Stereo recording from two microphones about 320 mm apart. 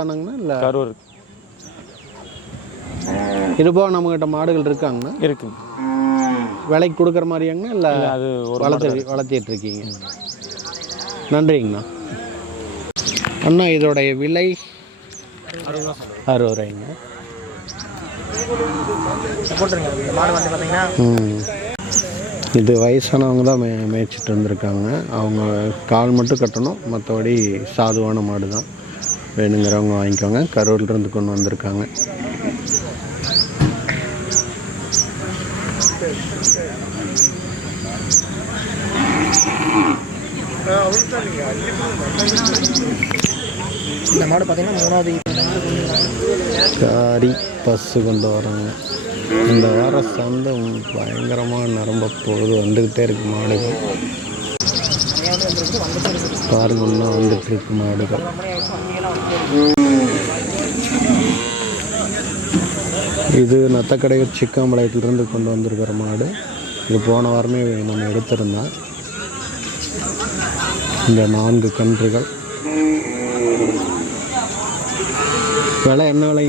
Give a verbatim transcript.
இல்லை கரூர். இதுபோக நம்மகிட்ட மாடுகள் இருக்காங்கண்ணா? இருக்குங்க. விலைக்கு கொடுக்குற மாதிரியாங்கண்ணா இல்லை அது வளர்த்து வளர்த்திட்டு இருக்கீங்க? நன்றிங்கண்ணா. அண்ணா இதோடைய விலை அறுபது ரூபாய்ங்க. இது வயசானவங்க தான் மே மேய்ச்சிட்டு வந்திருக்காங்க. அவங்க கால் மட்டும் கட்டணும், மற்றபடி சாதுவான மாடு தான். வேணுங்கிறவங்க வாங்கிக்கோங்க. கரூர்லேருந்து கொண்டு வந்திருக்காங்க. இந்த மாடு பார்த்தீங்கன்னா மூணாவது காரி பஸ்ஸு கொண்டு வராங்க. இந்த வார சந்தை பயங்கரமாக நிரம்ப போகுது, வந்துக்கிட்டே இருக்கு மாடுகள். பாருங்கன்னா வந்துட்டு இருக்கு மாடுகள். இது நத்தக்கடையூர் சிக்காம்பாளையத்திலிருந்து கொண்டு வந்திருக்கிற மாடு. இது போன வாரமே நம்ம எடுத்திருந்தோம். இந்த நான்கு கன்றுகள் விலை என்ன விலை?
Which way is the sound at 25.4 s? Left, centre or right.
Centre.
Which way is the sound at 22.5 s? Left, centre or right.
Centre.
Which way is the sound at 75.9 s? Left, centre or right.
Right.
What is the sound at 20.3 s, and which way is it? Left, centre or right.
Speech, centre.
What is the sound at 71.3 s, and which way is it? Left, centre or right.
Speech, right.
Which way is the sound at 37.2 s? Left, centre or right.
Centre.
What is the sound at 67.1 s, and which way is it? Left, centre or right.
Speech, right.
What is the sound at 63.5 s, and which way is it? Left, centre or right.
Speech, right.